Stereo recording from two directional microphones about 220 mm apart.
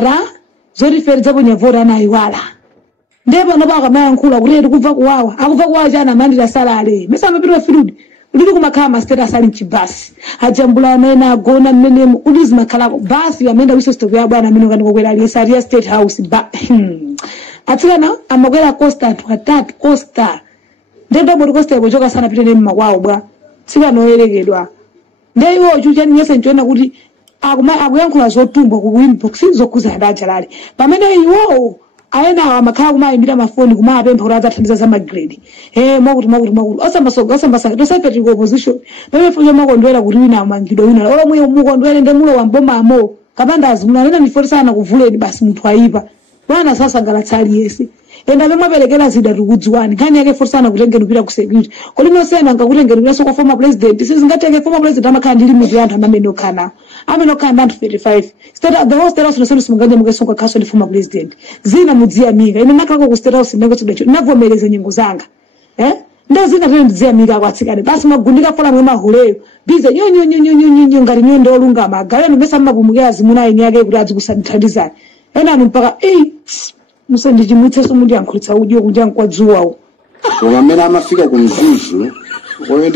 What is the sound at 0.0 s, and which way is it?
A man's voice, 25° left (ahead or behind).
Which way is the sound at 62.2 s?
25° left (ahead or behind).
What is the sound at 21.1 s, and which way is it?
A man's voice, 30° left (ahead or behind).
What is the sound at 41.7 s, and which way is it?
Speech, 25° left (ahead or behind).